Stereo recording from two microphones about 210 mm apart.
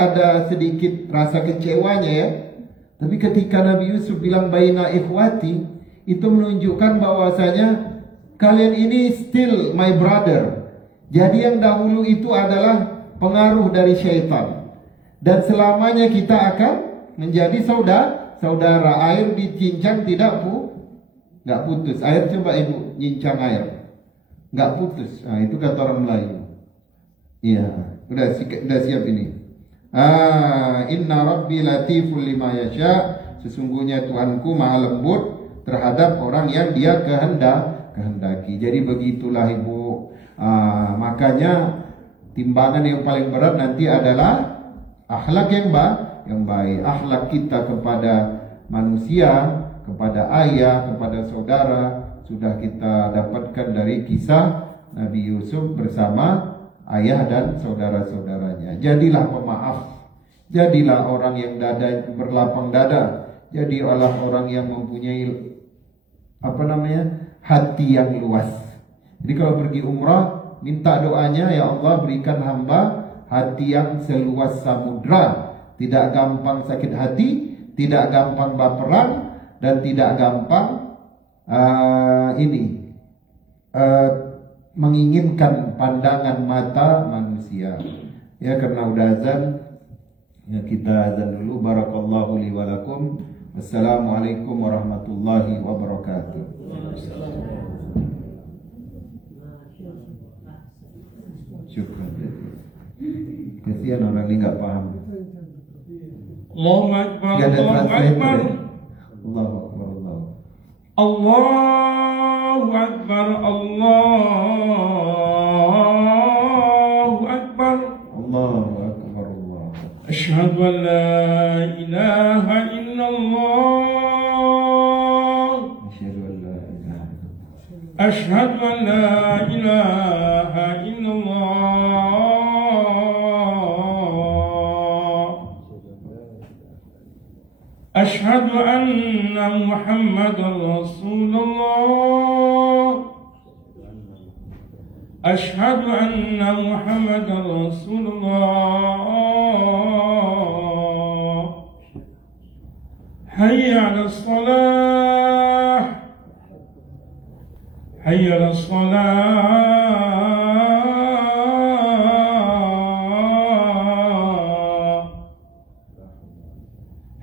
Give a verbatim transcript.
Ada sedikit rasa kecewanya ya. Tapi ketika Nabi Yusuf bilang baina ikhwati, itu menunjukkan bahwasanya kalian ini still my brother. Jadi yang dahulu itu adalah pengaruh dari syaitan. Dan selamanya kita akan menjadi saudara. Saudara, air dicincang tidak pu, nggak putus. Air coba ibu cincang air, nggak putus. Nah itu kata orang Melayu. Iya, udah udah siap ini. Ah, inna rabbi latiful lima yasha. Sesungguhnya Tuhanku maha lembut terhadap orang yang dia kehendak kehendaki. Jadi begitulah ibu. Ah, makanya timbangan yang paling berat nanti adalah akhlak yang baik, yang baik. Akhlak kita kepada manusia, kepada ayah, kepada saudara sudah kita dapatkan dari kisah Nabi Yusuf bersama ayah dan saudara-saudaranya. Jadilah pemaaf, jadilah orang yang dada berlapang dada, jadilah orang yang mempunyai apa namanya hati yang luas. Jadi kalau pergi umrah, minta doanya, ya Allah berikan hamba hati yang seluas samudra, tidak gampang sakit hati, tidak gampang baperan, dan tidak gampang uh, ini uh, menginginkan pandangan mata manusia. Ya, karena udah azan, ya kita azan dulu. Barakallahu li wa lakum. Wassalamualaikum warahmatullahi wabarakatuh. Syukran. Kasihan orang ini nggak paham. Allahu Akbar. Allahu Akbar. Allahu Akbar. Allahu Akbar. Allahu Akbar. Allahu Akbar. Allah. Asyhadu an la ilaha illallah. Asyhadu an la ilaha illallah. Asyhadu an la ilaha illallah. Asyhadu anna Muhammadar Rasulullah. Asyhadu anna Muhammadar Rasulullah. Hayya 'alas shalah. Hayya 'alas shalah.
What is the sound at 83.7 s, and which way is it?
A man's voice, 65° left (ahead or behind).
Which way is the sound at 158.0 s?
65° left (ahead or behind).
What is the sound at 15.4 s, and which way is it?
A man's voice, 65° left (ahead or behind).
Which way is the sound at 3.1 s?
65° left (ahead or behind).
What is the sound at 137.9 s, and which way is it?
A man's voice, 65° left (ahead or behind).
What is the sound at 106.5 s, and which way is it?
A man's voice, 65° left (ahead or behind).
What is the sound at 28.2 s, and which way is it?
Speech, 65° left (ahead or behind).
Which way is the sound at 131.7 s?
65° left (ahead or behind).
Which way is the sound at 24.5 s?
65° left (ahead or behind).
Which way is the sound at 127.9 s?
65° left (ahead or behind).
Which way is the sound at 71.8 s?
65° left (ahead or behind).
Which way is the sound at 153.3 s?
65° left (ahead or behind).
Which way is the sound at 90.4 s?
65° left (ahead or behind).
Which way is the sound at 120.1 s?
65° left (ahead or behind).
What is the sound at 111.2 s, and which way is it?
Mantra, 65° left (ahead or behind).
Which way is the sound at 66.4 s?
65° left (ahead or behind).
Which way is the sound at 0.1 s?
65° left (ahead or behind).